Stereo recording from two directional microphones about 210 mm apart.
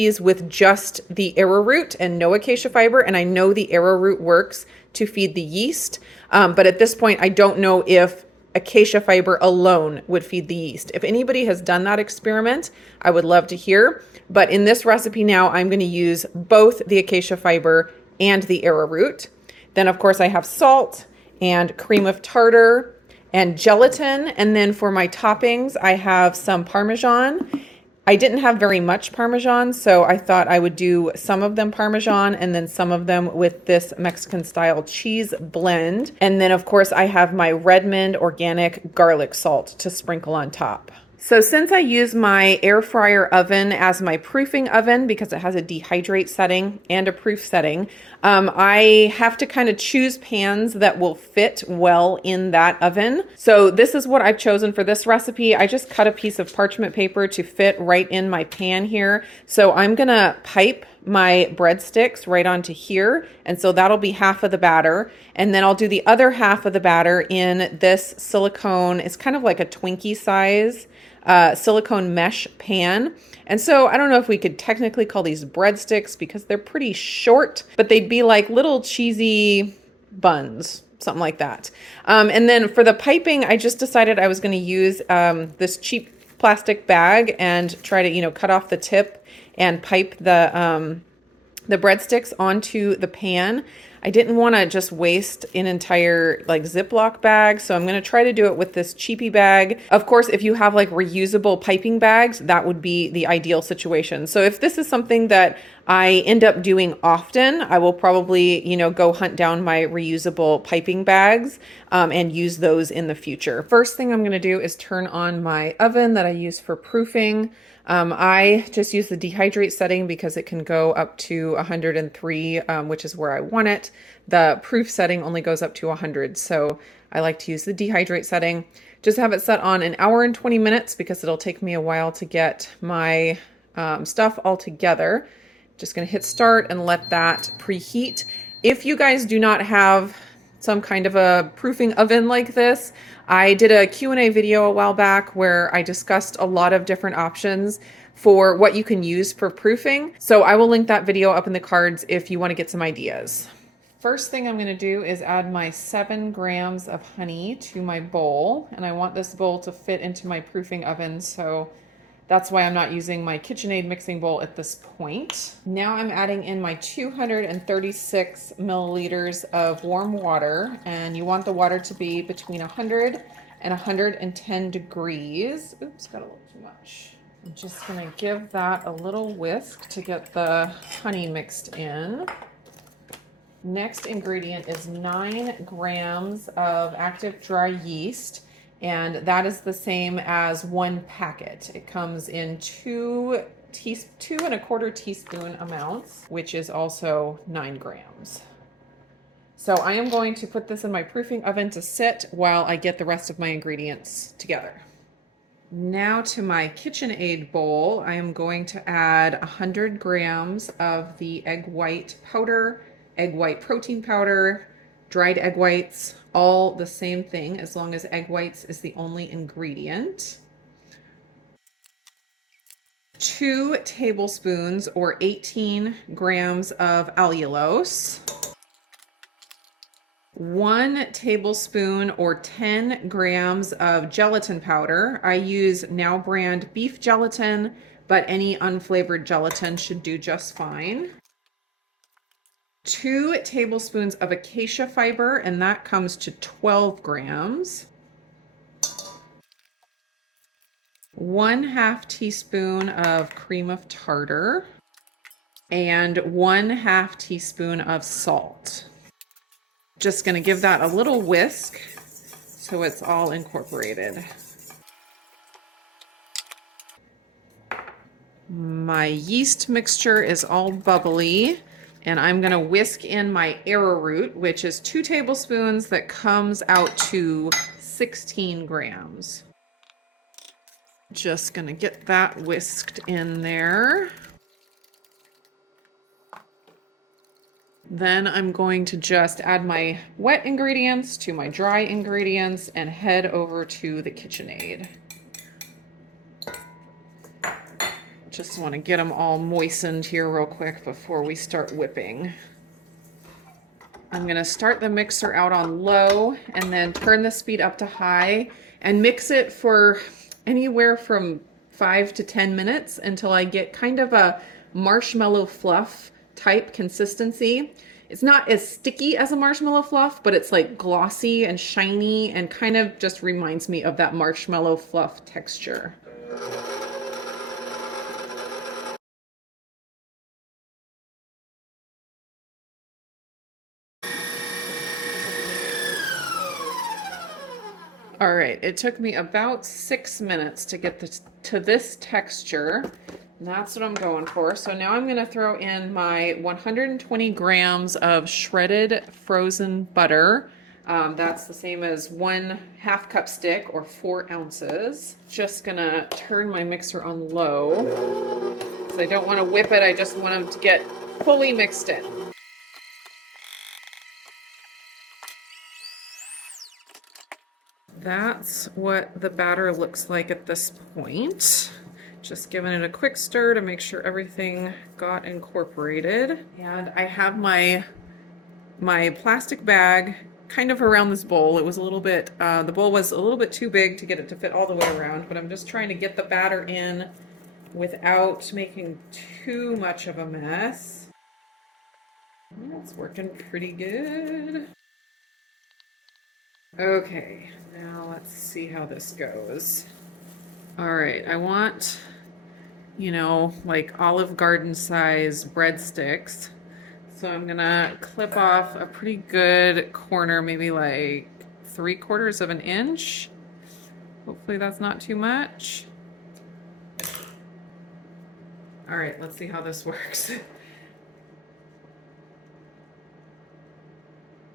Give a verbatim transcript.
with just the arrowroot and no acacia fiber, and I know the arrowroot works to feed the yeast, um, but at this point I don't know if acacia fiber alone would feed the yeast. If anybody has done that experiment, I would love to hear, but in this recipe now I'm going to use both the acacia fiber and the arrowroot. Then of course I have salt and cream of tartar and gelatin, and then for my toppings I have some Parmesan. I didn't have very much Parmesan, so I thought I would do some of them Parmesan and then some of them with this Mexican style cheese blend. And then of course I have my Redmond organic garlic salt to sprinkle on top. So since I use my air fryer oven as my proofing oven because it has a dehydrate setting and a proof setting, um, I have to kind of choose pans that will fit well in that oven. So this is what I've chosen for this recipe. I just cut a piece of parchment paper to fit right in my pan here. So I'm gonna pipe my breadsticks right onto here, and so that'll be half of the batter, and then I'll do the other half of the batter in this silicone. It's kind of like a Twinkie size uh, silicone mesh pan. And so I don't know if we could technically call these breadsticks because they're pretty short, but they'd be like little cheesy buns, something like that. Um, and then for the piping, I just decided I was going to use um, this cheap plastic bag and try to, you know, cut off the tip and pipe the um, the breadsticks onto the pan. I didn't want to just waste an entire like Ziploc bag, so I'm going to try to do it with this cheapy bag. Of course, if you have like reusable piping bags, that would be the ideal situation. So if this is something that I end up doing often, I will probably, you know, go hunt down my reusable piping bags um, and use those in the future. First thing I'm going to do is turn on my oven that I use for proofing. Um, I just use the dehydrate setting because it can go up to one hundred three, um, which is where I want it. The proof setting only goes up to one hundred, so I like to use the dehydrate setting. Just have it set on an hour and twenty minutes because it'll take me a while to get my um, stuff all together. Just going to hit start and let that preheat. If you guys do not have some kind of a proofing oven like this, I did a Q and A video a while back where I discussed a lot of different options for what you can use for proofing. So I will link that video up in the cards if you want to get some ideas. First thing I'm going to do is add my seven grams of honey to my bowl, and I want this bowl to fit into my proofing oven, so that's why I'm not using my KitchenAid mixing bowl at this point. Now I'm adding in my two hundred thirty-six milliliters of warm water, and you want the water to be between one hundred and one hundred ten degrees. Oops, got a little too much. I'm just gonna give that a little whisk to get the honey mixed in. Next ingredient is nine grams of active dry yeast. And that is the same as one packet. It comes in two, teas two and a quarter teaspoon amounts, which is also nine grams. So I am going to put this in my proofing oven to sit while I get the rest of my ingredients together. Now to my KitchenAid bowl, I am going to add one hundred grams of the egg white powder, egg white protein powder, dried egg whites, all the same thing as long as egg whites is the only ingredient. two tablespoons or eighteen grams of allulose, one tablespoon or ten grams of gelatin powder. I use Now brand beef gelatin, but any unflavored gelatin should do just fine. Two tablespoons of acacia fiber, and that comes to twelve grams. One half teaspoon of cream of tartar, and one half teaspoon of salt. Just going to give that a little whisk so it's all incorporated. My yeast mixture is all bubbly, and I'm going to whisk in my arrowroot, which is two tablespoons, that comes out to sixteen grams. Just going to get that whisked in there. Then I'm going to just add my wet ingredients to my dry ingredients and head over to the KitchenAid. Just want to get them all moistened here real quick before we start whipping. I'm going to start the mixer out on low and then turn the speed up to high and mix it for anywhere from five to ten minutes until I get kind of a marshmallow fluff type consistency. It's not as sticky as a marshmallow fluff, but it's like glossy and shiny and kind of just reminds me of that marshmallow fluff texture. All right, it took me about six minutes to get this to this texture. And that's what I'm going for. So now I'm going to throw in my one hundred twenty grams of shredded frozen butter. Um, that's the same as one half cup stick or four ounces. Just going to turn my mixer on low. So I don't want to whip it. I just want them to get fully mixed in. That's what the batter looks like at this point. Just giving it a quick stir to make sure everything got incorporated. And I have my my plastic bag kind of around this bowl. It was a little bit, uh, the bowl was a little bit too big to get it to fit all the way around, but I'm just trying to get the batter in without making too much of a mess. It's working pretty good. Okay, now let's see how this goes. All right, I want, you know, like Olive Garden size breadsticks. So I'm gonna clip off a pretty good corner, maybe like three quarters of an inch. Hopefully that's not too much. All right, let's see how this works.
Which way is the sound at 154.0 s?
40° right (ahead or behind).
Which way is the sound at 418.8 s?
65° left (ahead or behind).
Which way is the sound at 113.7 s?
10° right (ahead or behind).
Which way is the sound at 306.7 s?
45° right (ahead or behind).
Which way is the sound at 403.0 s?
55° left (ahead or behind).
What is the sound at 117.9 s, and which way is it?
Speech, centre (ahead or behind).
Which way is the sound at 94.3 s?
Centre (ahead or behind).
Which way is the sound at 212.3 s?
50° right (ahead or behind).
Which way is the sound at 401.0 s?
65° left (ahead or behind).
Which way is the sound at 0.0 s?
Centre (ahead or behind).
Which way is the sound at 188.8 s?
25° right (ahead or behind).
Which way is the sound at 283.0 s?
55° right (ahead or behind).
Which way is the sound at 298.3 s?
45° right (ahead or behind).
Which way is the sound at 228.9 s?
Centre (ahead or behind).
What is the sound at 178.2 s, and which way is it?
Speech, 25° right (ahead or behind).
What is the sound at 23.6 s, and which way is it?
A woman's voice, centre (ahead or behind).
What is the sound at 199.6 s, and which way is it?
A woman's voice, 20° right (ahead or behind).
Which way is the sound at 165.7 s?
40° right (ahead or behind).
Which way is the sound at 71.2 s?
Centre (ahead or behind).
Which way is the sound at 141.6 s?
Centre (ahead or behind).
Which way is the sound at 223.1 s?
55° right (ahead or behind).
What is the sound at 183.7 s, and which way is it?
Speech, 30° right (ahead or behind).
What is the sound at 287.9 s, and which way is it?
Speech, 55° right (ahead or behind).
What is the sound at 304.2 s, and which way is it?
Speech, 50° right (ahead or behind).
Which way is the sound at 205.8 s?
55° right (ahead or behind).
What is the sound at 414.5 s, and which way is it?
Speech, 65° left (ahead or behind).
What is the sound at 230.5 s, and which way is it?
Speech, 55° right (ahead or behind).